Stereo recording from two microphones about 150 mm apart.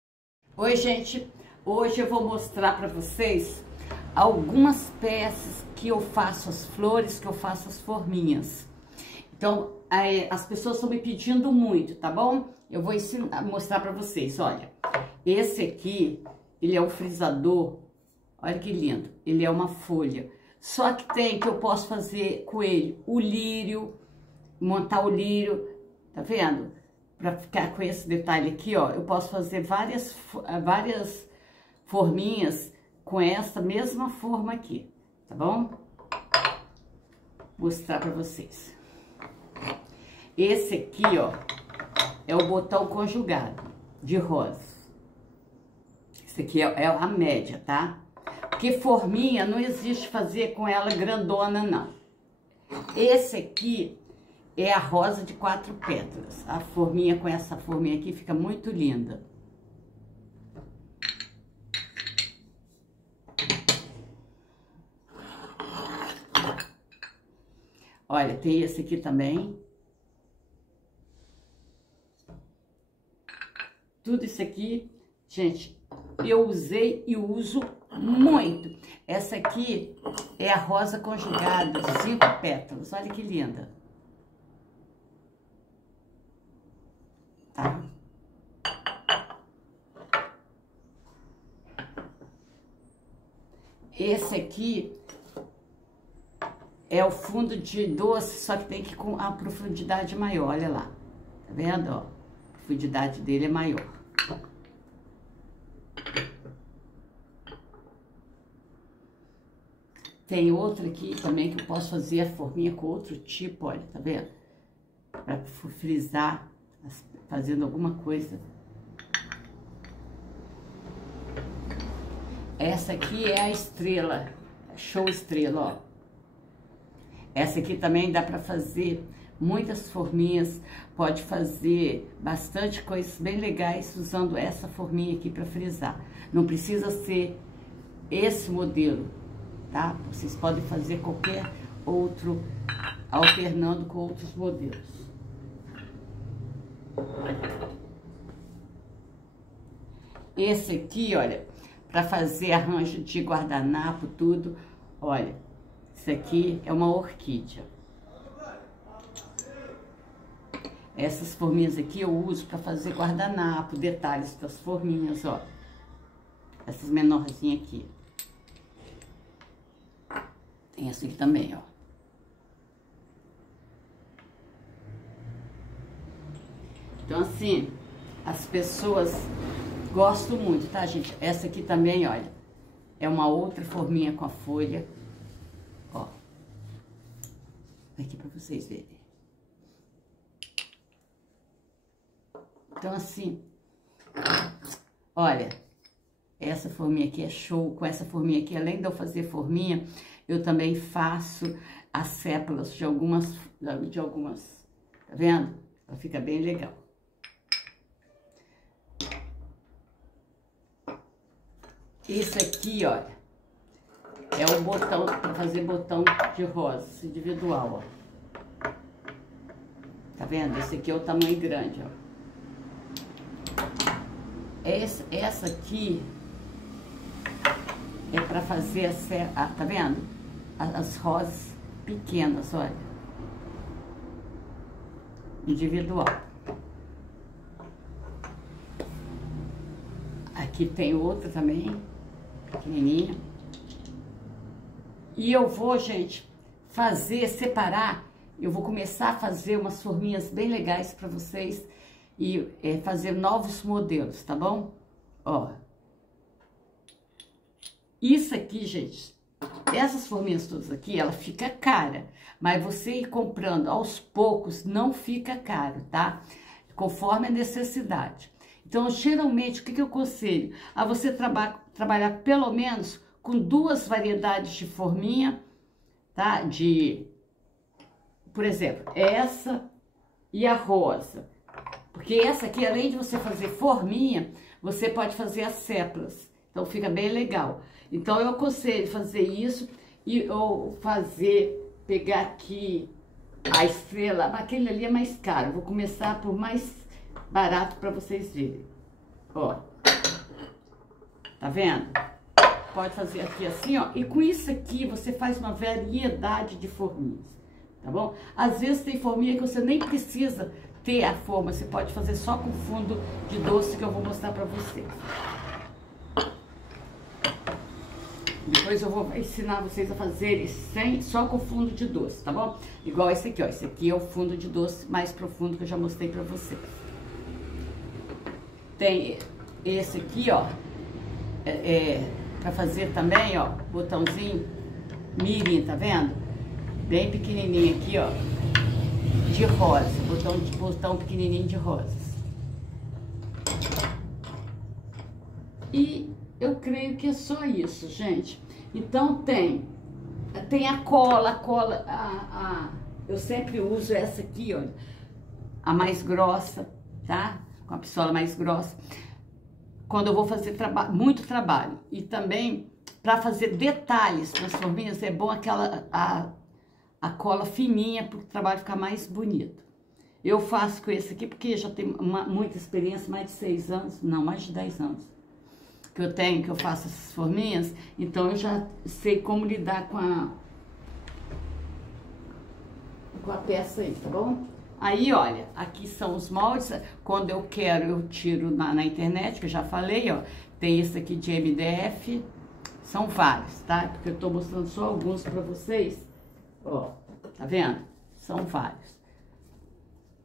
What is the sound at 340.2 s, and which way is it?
A woman's voice, 15° right (ahead or behind).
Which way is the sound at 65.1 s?
15° right (ahead or behind).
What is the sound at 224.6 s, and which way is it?
Speech, 25° right (ahead or behind).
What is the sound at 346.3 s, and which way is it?
A woman's voice, centre (ahead or behind).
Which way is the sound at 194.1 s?
25° right (ahead or behind).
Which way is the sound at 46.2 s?
15° right (ahead or behind).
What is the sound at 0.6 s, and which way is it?
A woman's voice, 20° right (ahead or behind).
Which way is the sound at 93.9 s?
25° right (ahead or behind).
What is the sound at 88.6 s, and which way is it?
Clink, 5° right (ahead or behind).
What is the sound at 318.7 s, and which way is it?
A woman's voice, 10° right (ahead or behind).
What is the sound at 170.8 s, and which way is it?
Speech, 25° right (ahead or behind).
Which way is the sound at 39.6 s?
15° right (ahead or behind).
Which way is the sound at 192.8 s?
20° right (ahead or behind).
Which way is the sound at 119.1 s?
10° right (ahead or behind).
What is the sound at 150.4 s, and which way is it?
A woman's voice, 35° right (ahead or behind).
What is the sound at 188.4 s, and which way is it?
Speech, 15° right (ahead or behind).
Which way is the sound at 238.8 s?
10° right (ahead or behind).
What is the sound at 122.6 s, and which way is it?
Speech, 20° right (ahead or behind).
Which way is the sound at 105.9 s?
30° left (ahead or behind).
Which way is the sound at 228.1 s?
15° right (ahead or behind).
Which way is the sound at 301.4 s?
10° right (ahead or behind).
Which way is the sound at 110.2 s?
25° right (ahead or behind).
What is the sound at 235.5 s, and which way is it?
Speech, 15° right (ahead or behind).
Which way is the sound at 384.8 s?
Centre (ahead or behind).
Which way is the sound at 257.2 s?
10° right (ahead or behind).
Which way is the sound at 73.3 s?
5° right (ahead or behind).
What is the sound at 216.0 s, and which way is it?
A woman's voice, 15° right (ahead or behind).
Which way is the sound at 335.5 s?
15° right (ahead or behind).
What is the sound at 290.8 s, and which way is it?
A woman's voice, 5° right (ahead or behind).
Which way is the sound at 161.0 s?
15° right (ahead or behind).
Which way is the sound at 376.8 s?
Centre (ahead or behind).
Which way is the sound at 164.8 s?
15° right (ahead or behind).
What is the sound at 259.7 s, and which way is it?
Speech, centre (ahead or behind).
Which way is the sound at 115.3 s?
15° right (ahead or behind).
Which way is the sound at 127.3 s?
15° right (ahead or behind).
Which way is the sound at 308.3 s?
10° right (ahead or behind).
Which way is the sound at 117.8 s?
15° right (ahead or behind).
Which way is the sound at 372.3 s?
20° right (ahead or behind).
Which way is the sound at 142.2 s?
15° right (ahead or behind).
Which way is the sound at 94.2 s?
25° right (ahead or behind).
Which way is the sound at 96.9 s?
15° right (ahead or behind).